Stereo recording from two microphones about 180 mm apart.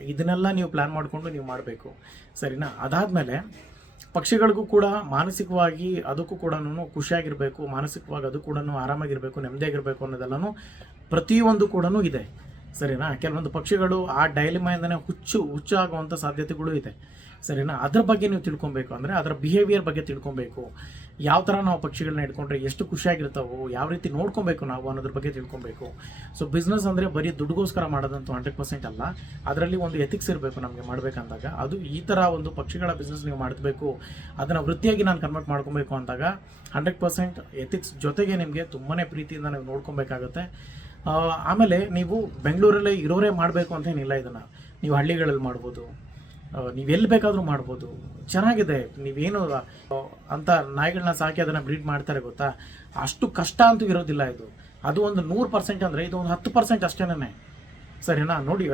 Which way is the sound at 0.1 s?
10° right (ahead or behind).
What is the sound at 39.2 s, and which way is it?
Speech, 10° right (ahead or behind).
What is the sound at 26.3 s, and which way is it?
Speech, 10° right (ahead or behind).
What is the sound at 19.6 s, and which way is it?
Speech, 10° right (ahead or behind).